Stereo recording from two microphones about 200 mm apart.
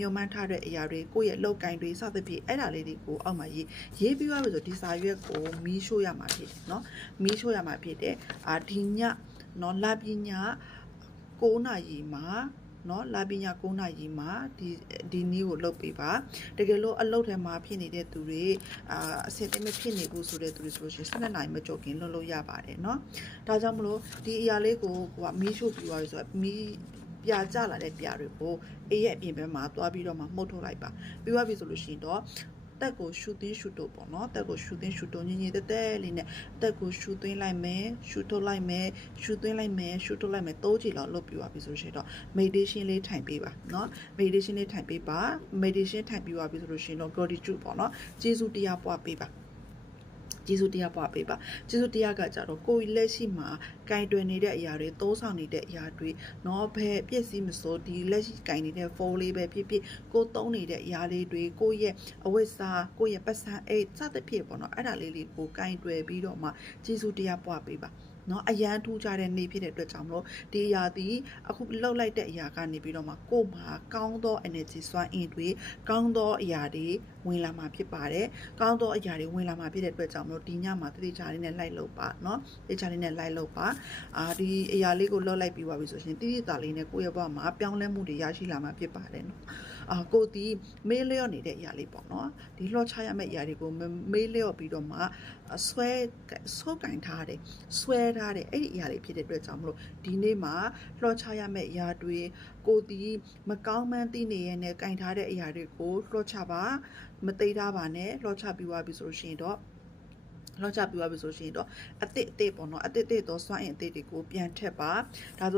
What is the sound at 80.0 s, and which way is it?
A woman's voice, 15° right (ahead or behind).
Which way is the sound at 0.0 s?
15° right (ahead or behind).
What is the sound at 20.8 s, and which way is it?
Speech, 15° right (ahead or behind).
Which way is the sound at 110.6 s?
15° right (ahead or behind).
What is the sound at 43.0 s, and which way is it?
Speech, 15° right (ahead or behind).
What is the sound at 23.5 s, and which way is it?
A woman's voice, 15° right (ahead or behind).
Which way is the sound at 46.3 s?
20° right (ahead or behind).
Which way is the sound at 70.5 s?
20° right (ahead or behind).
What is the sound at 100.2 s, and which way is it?
A woman's voice, 20° right (ahead or behind).